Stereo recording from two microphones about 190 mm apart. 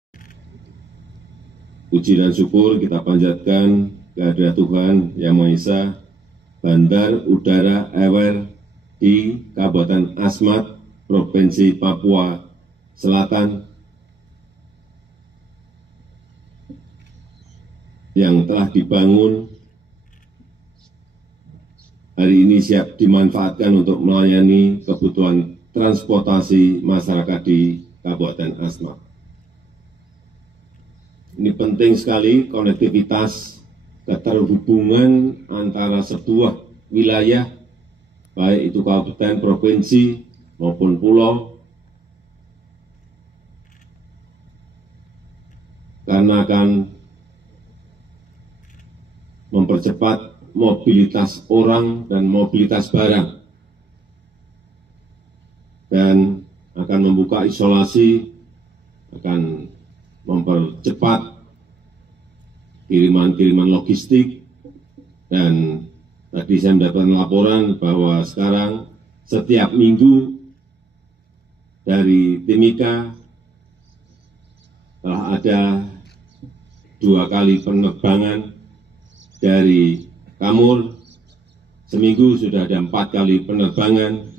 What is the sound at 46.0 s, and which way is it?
A man's voice, 45° right (ahead or behind).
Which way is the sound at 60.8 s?
50° right (ahead or behind).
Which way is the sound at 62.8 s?
50° right (ahead or behind).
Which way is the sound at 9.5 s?
45° right (ahead or behind).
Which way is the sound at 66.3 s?
50° right (ahead or behind).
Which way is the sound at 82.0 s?
50° right (ahead or behind).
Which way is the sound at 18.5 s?
50° right (ahead or behind).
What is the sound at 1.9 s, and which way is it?
A man's voice, 50° right (ahead or behind).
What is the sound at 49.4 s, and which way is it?
Speech, 50° right (ahead or behind).